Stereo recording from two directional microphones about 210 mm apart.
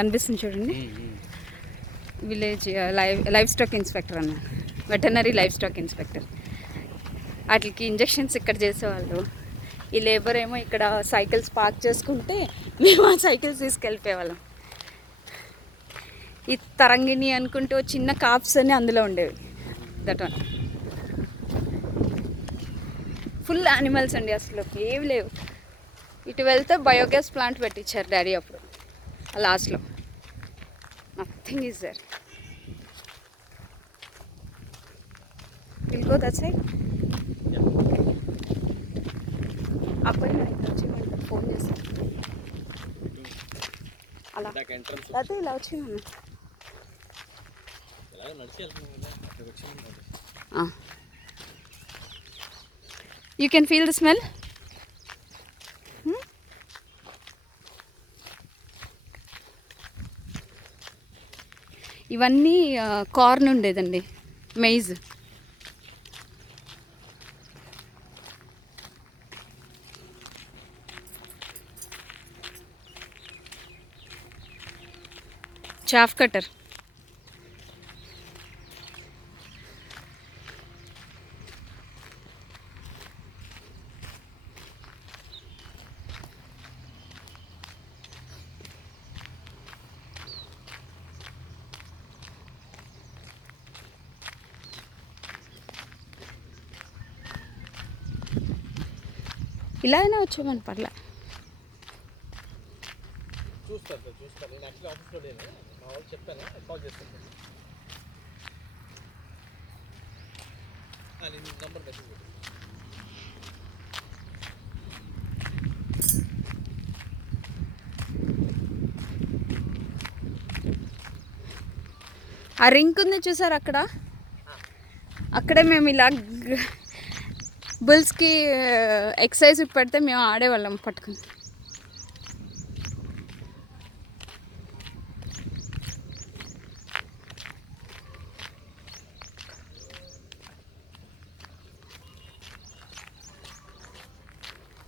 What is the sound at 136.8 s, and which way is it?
Walk, 5° right (ahead or behind).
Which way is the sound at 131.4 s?
45° left (ahead or behind).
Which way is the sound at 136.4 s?
5° right (ahead or behind).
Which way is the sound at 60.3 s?
Centre (ahead or behind).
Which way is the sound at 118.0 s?
10° right (ahead or behind).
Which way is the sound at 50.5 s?
15° left (ahead or behind).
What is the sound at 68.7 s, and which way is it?
Vehicle, 10° right (ahead or behind).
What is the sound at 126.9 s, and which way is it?
Wild animals, centre (ahead or behind).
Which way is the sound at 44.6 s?
30° right (ahead or behind).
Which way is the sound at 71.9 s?
5° right (ahead or behind).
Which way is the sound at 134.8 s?
5° right (ahead or behind).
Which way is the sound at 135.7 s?
5° right (ahead or behind).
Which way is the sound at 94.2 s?
5° right (ahead or behind).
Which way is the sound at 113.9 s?
Centre (ahead or behind).